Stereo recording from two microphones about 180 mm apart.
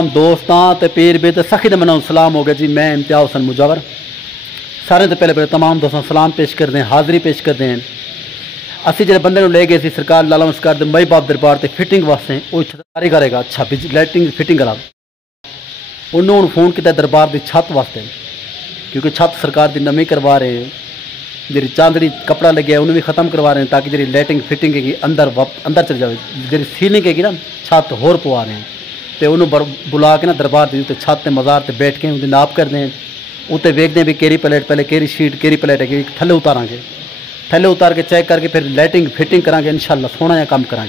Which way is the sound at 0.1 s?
20° left (ahead or behind).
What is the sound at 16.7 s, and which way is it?
A man's voice, 10° left (ahead or behind).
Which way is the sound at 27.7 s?
25° left (ahead or behind).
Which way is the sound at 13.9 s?
10° left (ahead or behind).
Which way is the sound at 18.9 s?
10° left (ahead or behind).